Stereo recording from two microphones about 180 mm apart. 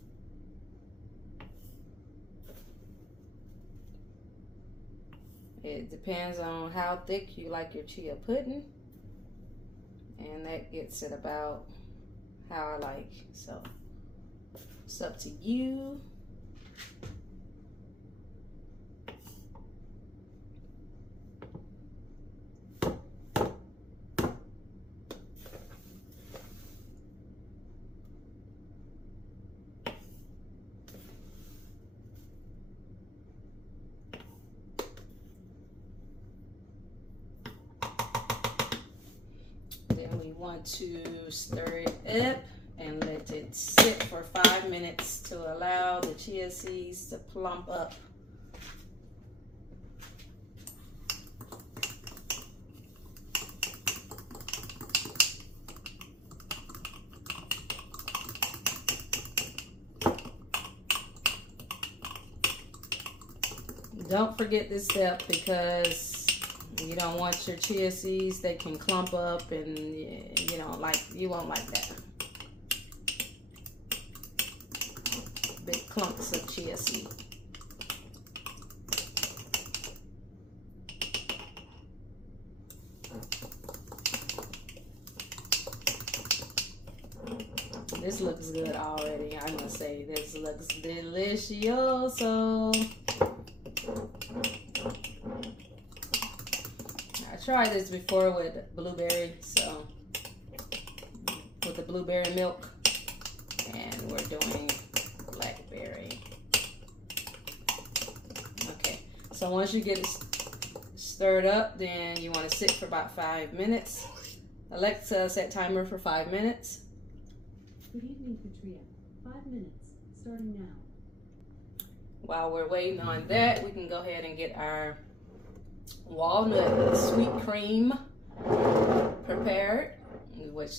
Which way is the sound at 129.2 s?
25° left (ahead or behind).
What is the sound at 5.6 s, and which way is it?
Speech, 25° left (ahead or behind).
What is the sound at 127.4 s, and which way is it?
Speech, 25° left (ahead or behind).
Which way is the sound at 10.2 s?
25° left (ahead or behind).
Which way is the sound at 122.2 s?
30° left (ahead or behind).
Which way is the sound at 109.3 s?
25° left (ahead or behind).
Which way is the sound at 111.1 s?
30° left (ahead or behind).